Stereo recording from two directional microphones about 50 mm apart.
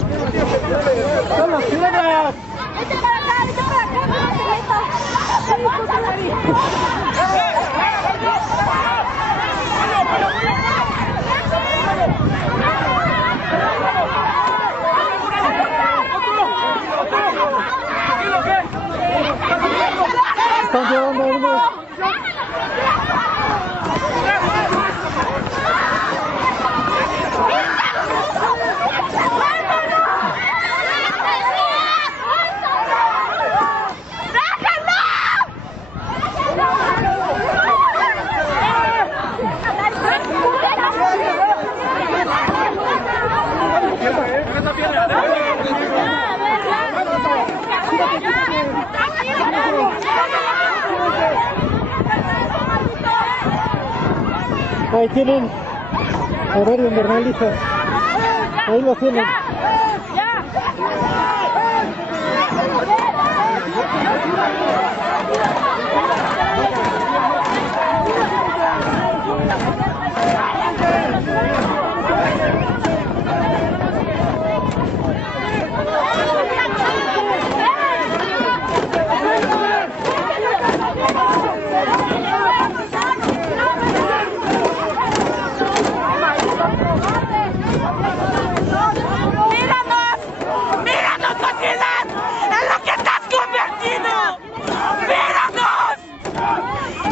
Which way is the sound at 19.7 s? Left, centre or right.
Centre.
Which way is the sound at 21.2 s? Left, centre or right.
Right.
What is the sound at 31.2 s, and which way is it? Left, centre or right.
Chatter, centre.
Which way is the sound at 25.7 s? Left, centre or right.
Left.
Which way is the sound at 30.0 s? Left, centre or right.
Left.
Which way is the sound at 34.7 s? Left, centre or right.
Centre.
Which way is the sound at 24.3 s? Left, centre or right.
Centre.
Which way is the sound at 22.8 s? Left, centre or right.
Left.